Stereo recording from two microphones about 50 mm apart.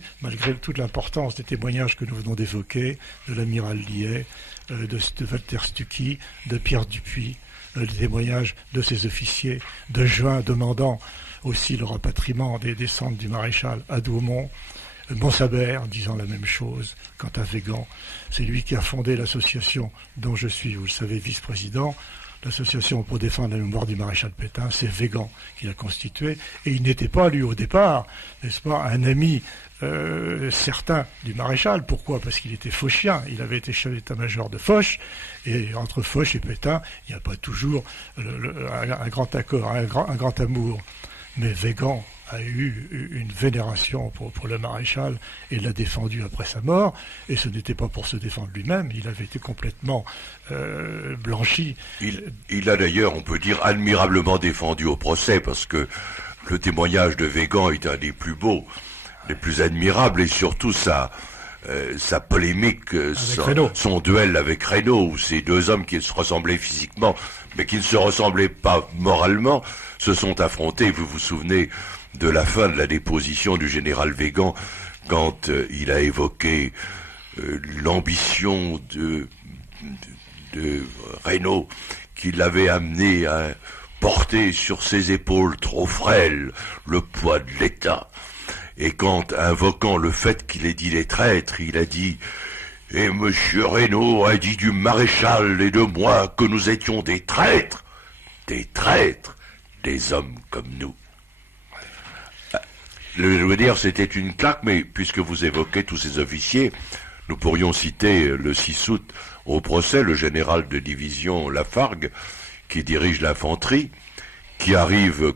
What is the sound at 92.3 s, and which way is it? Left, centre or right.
Speech, right.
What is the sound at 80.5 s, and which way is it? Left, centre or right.
Speech, right.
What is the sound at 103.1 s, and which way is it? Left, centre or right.
Speech, right.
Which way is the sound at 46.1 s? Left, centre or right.
Right.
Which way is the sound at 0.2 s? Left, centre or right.
Right.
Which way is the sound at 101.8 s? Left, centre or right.
Right.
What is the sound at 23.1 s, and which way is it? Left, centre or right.
Speech, right.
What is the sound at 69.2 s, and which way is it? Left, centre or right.
Speech, right.